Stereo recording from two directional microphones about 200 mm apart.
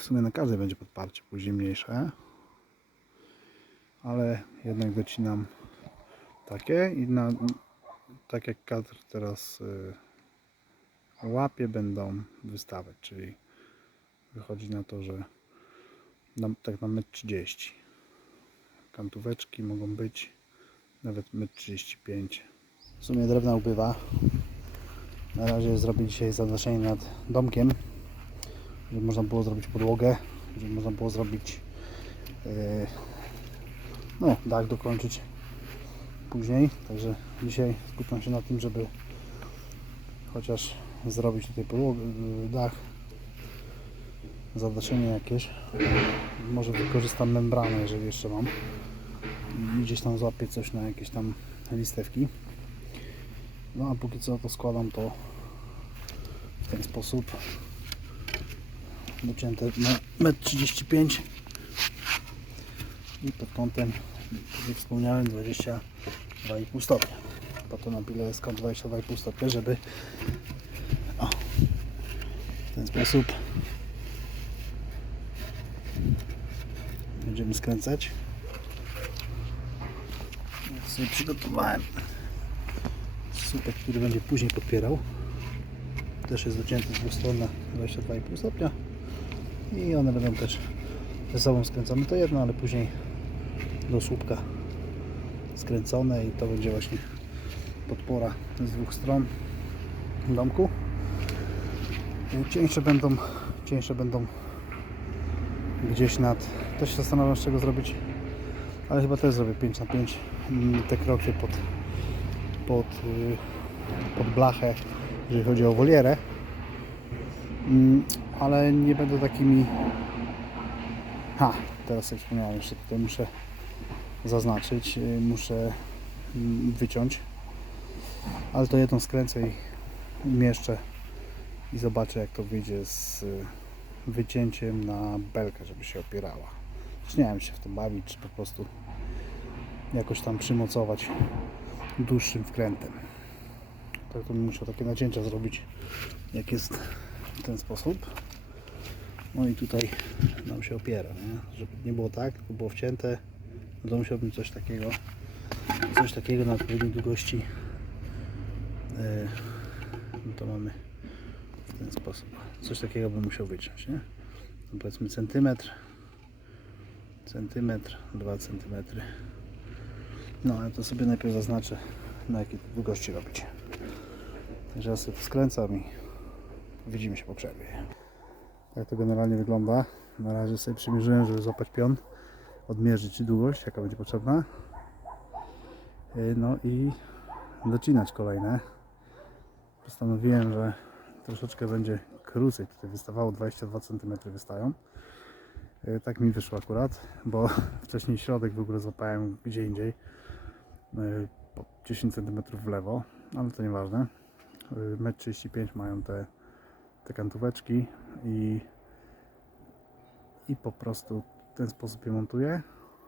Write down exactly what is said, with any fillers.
W sumie na każdej będzie podparcie później mniejsze, ale jednak docinam takie i na, tak jak kadr teraz y, łapie, będą wystawać, czyli wychodzi na to, że na, tak na metr trzydzieści. Kantóweczki mogą być nawet metr trzydzieści pięć. W sumie drewna ubywa. Na razie zrobię dzisiaj zadaszenie nad domkiem, żeby można było zrobić podłogę, żeby można było zrobić yy, no, dach dokończyć później. Także dzisiaj skupiam się na tym, żeby chociaż zrobić tutaj podłogę, dach, zadaszenie jakieś. Może wykorzystam membranę, jeżeli jeszcze mam. I gdzieś tam złapię coś na jakieś tam listewki. No a póki co to składam to w ten sposób. Docięte na metr trzydzieści pięć i pod kątem, jak wspomniałem, dwadzieścia dwa i pół stopnia. Po to na pile jest kąt dwadzieścia dwa i pół stopnia, żeby o, w ten sposób będziemy skręcać. Ja sobie przygotowałem słupek, który będzie później podpierał. Też jest docięty z dwóch stron na dwadzieścia dwa i pół stopnia i one będą też ze sobą skręcone. To jedno, ale później do słupka skręcone i to będzie właśnie podpora z dwóch stron domku. Cieńsze będą, cieńsze będą gdzieś nad... Też się zastanawiam, z czego zrobić, ale chyba też zrobię pięć na pięć te krokie pod, pod, pod blachę, jeżeli chodzi o wolierę, ale nie będą takimi... Ha, teraz sobie wspomniałem, jeszcze tutaj muszę zaznaczyć, muszę wyciąć, ale to jedną skręcę i umieszczę i zobaczę, jak to wyjdzie z wycięciem na belkę, żeby się opierała. Zaczynałem się w tym bawić, czy po prostu jakoś tam przymocować dłuższym wkrętem. Tak to bym musiał takie nacięcia zrobić, jak jest w ten sposób. No i tutaj nam się opiera, nie? Żeby nie było tak, tylko było wcięte, no to musiałbym coś takiego, coś takiego na odpowiedniej długości. Yy, no to mamy w ten sposób. Coś takiego bym musiał wyciąć, nie? No powiedzmy centymetr, centymetr, dwa centymetry. No ale to sobie najpierw zaznaczę, na jakiej długości robić. Także ja sobie to skręcam i widzimy się po przerwie. Tak to generalnie wygląda. Na razie sobie przymierzyłem, żeby złapać pion, odmierzyć długość, jaka będzie potrzebna. No i docinać kolejne. Postanowiłem, że troszeczkę będzie krócej. Tutaj wystawało dwadzieścia dwa centymetry wystają. Tak mi wyszło akurat, bo wcześniej środek w ogóle złapałem gdzie indziej. dziesięć centymetrów w lewo, ale to nieważne. metr trzydzieści pięć mają te, te kantóweczki i, i po prostu w ten sposób je montuję.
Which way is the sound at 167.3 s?
10° left (ahead or behind).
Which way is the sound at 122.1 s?
20° left (ahead or behind).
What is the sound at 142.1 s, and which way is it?
Speech, 10° left (ahead or behind).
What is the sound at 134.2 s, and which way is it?
Speech, 15° left (ahead or behind).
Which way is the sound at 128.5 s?
15° left (ahead or behind).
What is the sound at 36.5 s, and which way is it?
Speech, 5° left (ahead or behind).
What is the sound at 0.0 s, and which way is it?
Speech, 10° left (ahead or behind).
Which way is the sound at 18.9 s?
10° left (ahead or behind).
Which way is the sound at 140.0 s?
20° left (ahead or behind).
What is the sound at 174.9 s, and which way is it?
Speech, 10° left (ahead or behind).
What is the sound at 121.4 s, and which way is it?
Speech, 15° left (ahead or behind).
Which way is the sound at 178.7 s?
15° left (ahead or behind).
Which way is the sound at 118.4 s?
10° left (ahead or behind).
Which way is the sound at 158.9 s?
10° left (ahead or behind).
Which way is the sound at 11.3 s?
5° left (ahead or behind).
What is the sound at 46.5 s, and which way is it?
Speech, 25° left (ahead or behind).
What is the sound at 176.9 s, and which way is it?
Speech, 5° left (ahead or behind).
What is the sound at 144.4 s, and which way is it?
Speech, 15° left (ahead or behind).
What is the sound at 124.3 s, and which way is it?
Speech, 25° left (ahead or behind).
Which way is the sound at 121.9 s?
35° left (ahead or behind).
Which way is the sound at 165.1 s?
10° left (ahead or behind).